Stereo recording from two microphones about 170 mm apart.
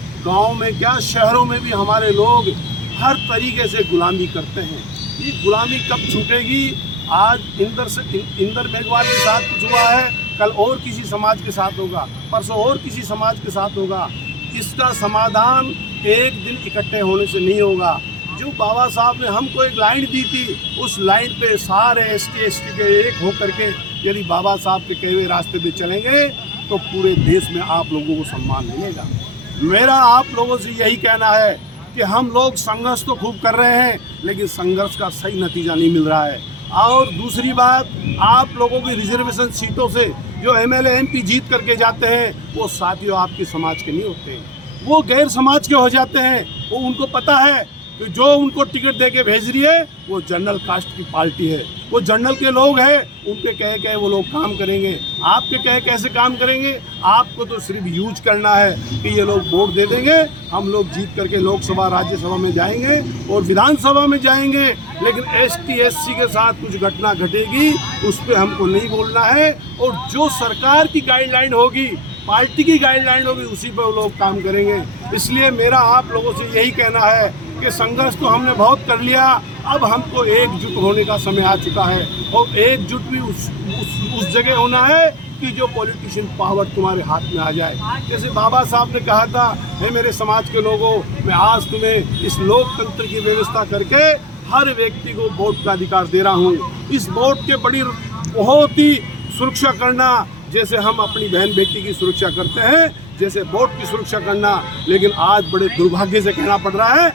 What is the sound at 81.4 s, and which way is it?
Speech, 25° right (ahead or behind).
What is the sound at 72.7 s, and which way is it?
Speech, 45° right (ahead or behind).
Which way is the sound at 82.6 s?
45° right (ahead or behind).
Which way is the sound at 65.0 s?
35° right (ahead or behind).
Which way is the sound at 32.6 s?
25° right (ahead or behind).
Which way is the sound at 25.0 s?
40° right (ahead or behind).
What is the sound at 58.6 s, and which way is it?
A man's voice, 45° right (ahead or behind).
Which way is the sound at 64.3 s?
45° right (ahead or behind).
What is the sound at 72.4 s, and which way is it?
Speech, 30° right (ahead or behind).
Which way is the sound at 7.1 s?
30° right (ahead or behind).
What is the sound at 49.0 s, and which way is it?
A man's voice, 40° right (ahead or behind).